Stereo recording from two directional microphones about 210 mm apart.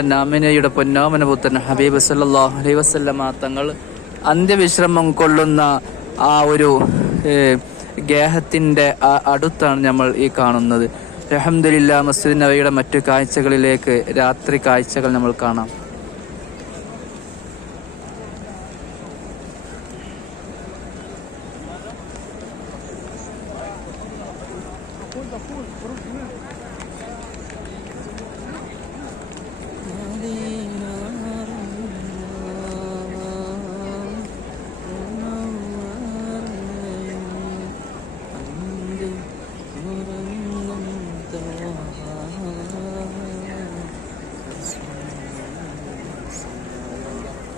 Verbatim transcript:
നാമിനയുടെ പൊന്നോമന പുത്രൻ ഹബീബ് സല്ലല്ലാഹു അലൈഹി വസല്ലമ തങ്ങൾ അന്ത്യവിശ്രമം കൊള്ളുന്ന ആ ഒരു ഗേഹത്തിൻ്റെ അടുത്താണ് നമ്മൾ ഈ കാണുന്നത്. അൽഹംദുലില്ലാഹ് മസ്ജിദ് നബവിയുടെ മറ്റു കാഴ്ചകളിലേക്ക് രാത്രി കാഴ്ചകൾ നമ്മൾ കാണാം.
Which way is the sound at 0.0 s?
25° left (ahead or behind).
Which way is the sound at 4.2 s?
25° left (ahead or behind).